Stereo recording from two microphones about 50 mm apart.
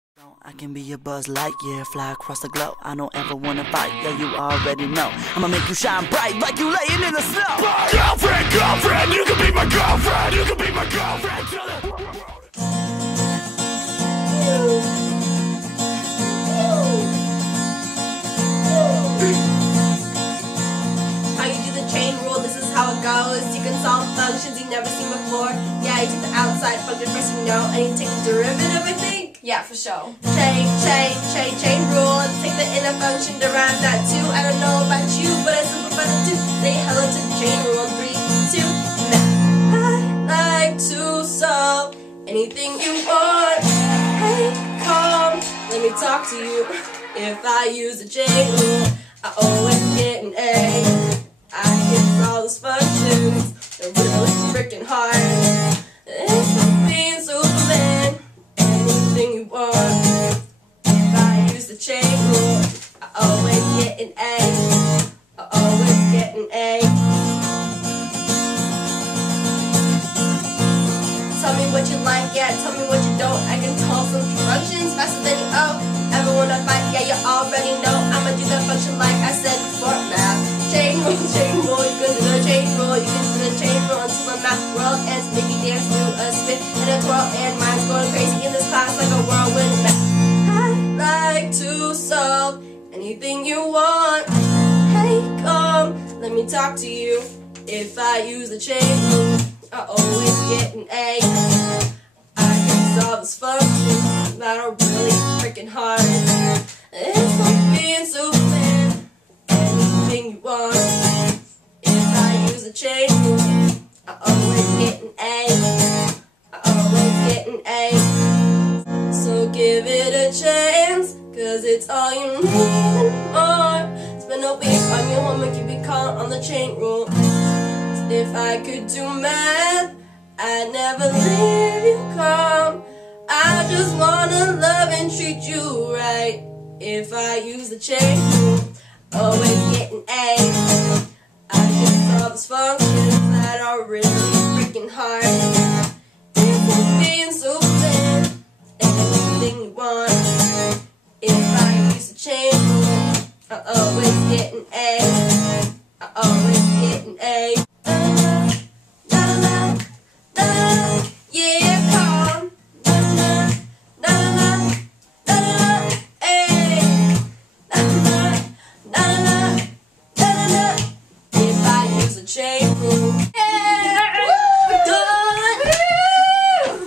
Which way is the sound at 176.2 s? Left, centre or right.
Centre.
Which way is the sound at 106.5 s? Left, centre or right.
Centre.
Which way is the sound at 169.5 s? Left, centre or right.
Centre.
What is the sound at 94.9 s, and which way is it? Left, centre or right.
Music, centre.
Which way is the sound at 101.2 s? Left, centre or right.
Centre.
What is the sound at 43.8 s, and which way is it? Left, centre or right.
Music, left.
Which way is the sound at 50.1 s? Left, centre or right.
Centre.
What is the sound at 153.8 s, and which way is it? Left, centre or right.
Music, right.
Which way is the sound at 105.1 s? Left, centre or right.
Centre.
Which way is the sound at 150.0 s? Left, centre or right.
Centre.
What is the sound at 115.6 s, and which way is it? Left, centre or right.
Music, right.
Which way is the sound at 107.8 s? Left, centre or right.
Centre.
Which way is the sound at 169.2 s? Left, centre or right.
Centre.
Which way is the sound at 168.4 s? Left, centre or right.
Centre.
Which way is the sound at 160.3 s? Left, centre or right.
Centre.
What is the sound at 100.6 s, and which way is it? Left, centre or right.
Music, centre.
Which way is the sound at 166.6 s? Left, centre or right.
Centre.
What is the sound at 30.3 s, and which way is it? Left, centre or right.
Speech, centre.